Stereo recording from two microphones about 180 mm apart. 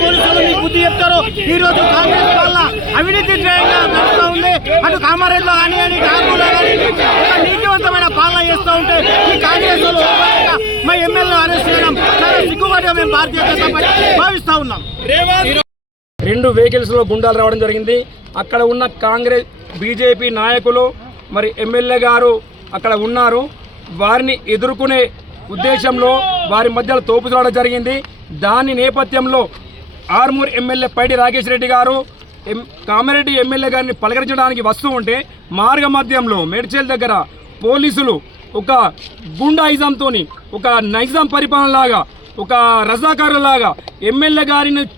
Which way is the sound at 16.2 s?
25° right (ahead or behind).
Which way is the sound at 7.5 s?
20° right (ahead or behind).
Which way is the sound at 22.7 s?
20° right (ahead or behind).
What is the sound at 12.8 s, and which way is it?
Speech, 20° right (ahead or behind).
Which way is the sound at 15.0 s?
45° right (ahead or behind).